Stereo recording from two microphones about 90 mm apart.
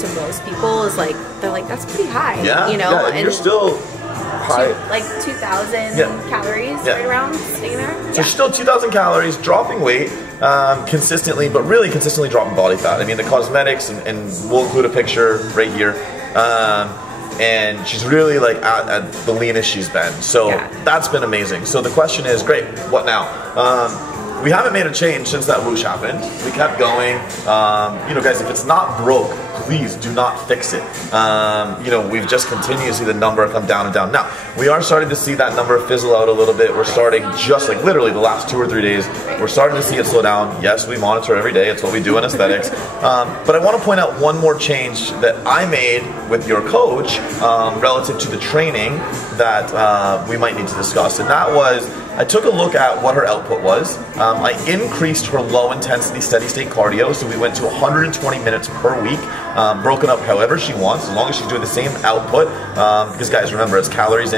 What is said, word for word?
to most people is like, they're like, that's pretty high. Yeah, you know, yeah, and, and you're still high. Two, like two thousand yeah. calories yeah. right around, staying there. So yeah. you're still two thousand calories, dropping weight um, consistently, but really consistently dropping body fat. I mean, the cosmetics, and, and we'll include a picture right here. Um, and she's really like at, at the leanest she's been. So yeah. that's been amazing. So the question is, great, what now? Um, we haven't made a change since that whoosh happened. We kept going. Um, you know, guys, if it's not broke, please do not fix it. Um, you know, we've just continued to see the number come down and down. Now, we are starting to see that number fizzle out a little bit. We're starting just like literally the last two or three days, we're starting to see it slow down. Yes, we monitor every day. It's what we do in aesthetics. Um, but I want to point out one more change that I made with your coach um, relative to the training that uh, we might need to discuss. And that was, I took a look at what her output was. Um, I increased her low intensity steady state cardio, so we went to one hundred twenty minutes per week, um, broken up however she wants, as long as she's doing the same output, um, because guys, remember, it's calories in.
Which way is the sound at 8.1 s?
15° left (ahead or behind).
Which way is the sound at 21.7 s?
10° left (ahead or behind).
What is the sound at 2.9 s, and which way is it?
Speech, 45° left (ahead or behind).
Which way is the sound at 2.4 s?
30° left (ahead or behind).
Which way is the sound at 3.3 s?
30° left (ahead or behind).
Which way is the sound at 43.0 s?
10° left (ahead or behind).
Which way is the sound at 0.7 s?
5° right (ahead or behind).